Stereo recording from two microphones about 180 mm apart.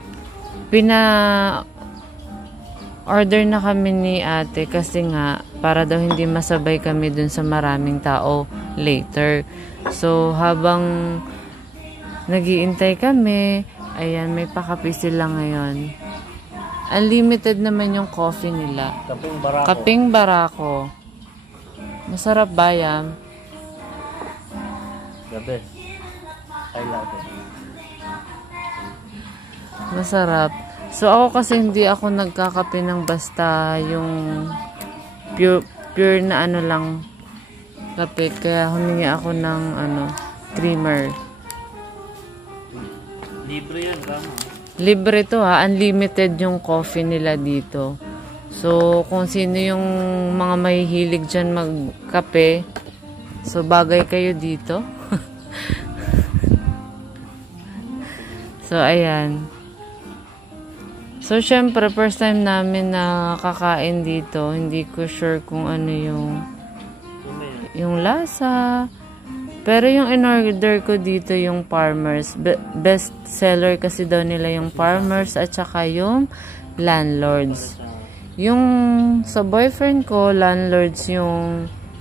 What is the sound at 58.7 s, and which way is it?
Speech, 10° right (ahead or behind).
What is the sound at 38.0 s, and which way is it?
A woman's voice, 30° right (ahead or behind).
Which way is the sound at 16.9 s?
15° right (ahead or behind).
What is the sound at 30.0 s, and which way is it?
A woman's voice, 20° right (ahead or behind).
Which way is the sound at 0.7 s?
10° right (ahead or behind).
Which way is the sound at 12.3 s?
10° right (ahead or behind).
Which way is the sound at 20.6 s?
20° right (ahead or behind).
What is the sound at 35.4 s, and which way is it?
A woman's voice, 10° right (ahead or behind).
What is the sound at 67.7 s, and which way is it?
Speech, 10° right (ahead or behind).